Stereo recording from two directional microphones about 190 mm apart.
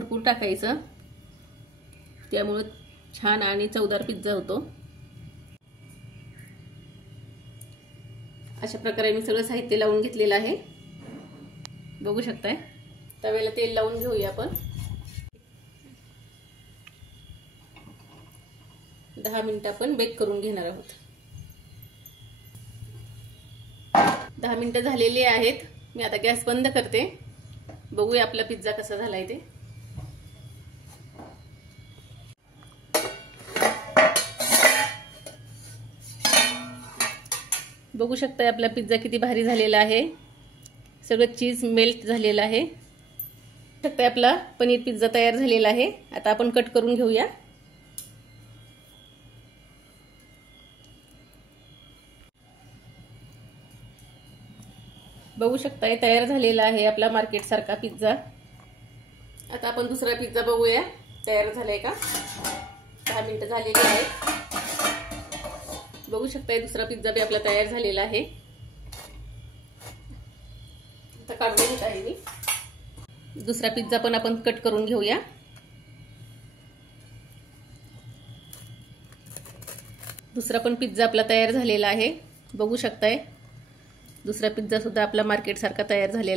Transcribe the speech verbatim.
भरपूर टाकायचं, त्यामुळे छान आणि चवदार पिझ्झा होतो। अशा प्रकारे मी सगळं साहित्य लावून घेतलेलं आहे, बघू शकताय। तव्याला तेल लावून घेऊया आपण। दहा मिनिट आपण बेक करून घेणार आहोत। दहा मिनिटं झालेली आहेत, मी आता गॅस बंद करते। बघूया आपला पिझ्झा कसा झालाय ते। बघू शकताय आपला पिझ्झा किती भारी झालेला आहे, सगळं चीज मेल्ट झालेलं आहे। शकताय आपला पनीर पिझ्झा तयार झालेला आहे। आता आपण कट करून घेऊया। बघू शकताय तयार झालेला आहे आपला मार्केट सारखा पिझ्झा। आता आपण दुसरा पिझ्झा बघूया तयार झालाय का। दहा मिनिटं झालेली आहेत, बघू शकताय दुसरा पिझ्झा भी आपला तयार झालेला आहे। आता काढून घेत आहे मी। दुसरा पिझ्झा पण आपण कट करून घेऊया। दुसरा पण पिझ्झा आपला तयार झालेला आहे, बघू शकताय दुसरा पिझ्झा सुद्धा आपला मार्केट सारखा तयार झालेला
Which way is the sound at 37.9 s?
5° right (ahead or behind).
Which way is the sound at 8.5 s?
20° right (ahead or behind).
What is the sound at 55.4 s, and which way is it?
A woman's voice, 10° right (ahead or behind).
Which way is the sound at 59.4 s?
25° right (ahead or behind).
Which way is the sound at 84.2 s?
5° left (ahead or behind).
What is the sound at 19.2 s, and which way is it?
Speech, 40° right (ahead or behind).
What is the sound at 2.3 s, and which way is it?
A woman's voice, 25° right (ahead or behind).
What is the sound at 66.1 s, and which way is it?
A woman's voice, 20° right (ahead or behind).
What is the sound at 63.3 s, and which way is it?
A woman's voice, 20° right (ahead or behind).